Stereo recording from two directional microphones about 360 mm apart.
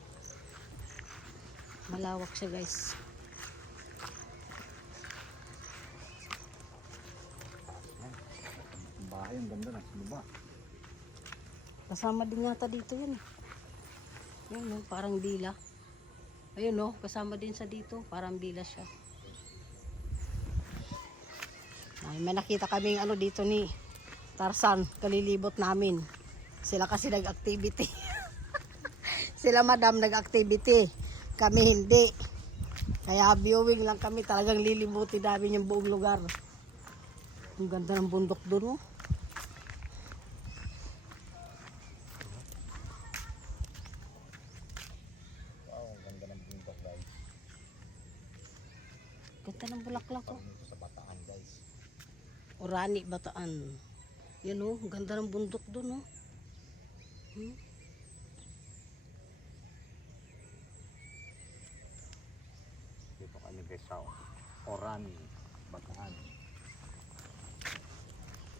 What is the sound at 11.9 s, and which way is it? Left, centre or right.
Speech, centre.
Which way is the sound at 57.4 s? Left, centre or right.
Centre.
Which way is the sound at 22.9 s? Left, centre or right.
Centre.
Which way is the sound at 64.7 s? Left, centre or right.
Centre.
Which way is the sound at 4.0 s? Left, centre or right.
Centre.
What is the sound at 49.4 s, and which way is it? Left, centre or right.
Speech, centre.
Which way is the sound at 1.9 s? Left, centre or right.
Centre.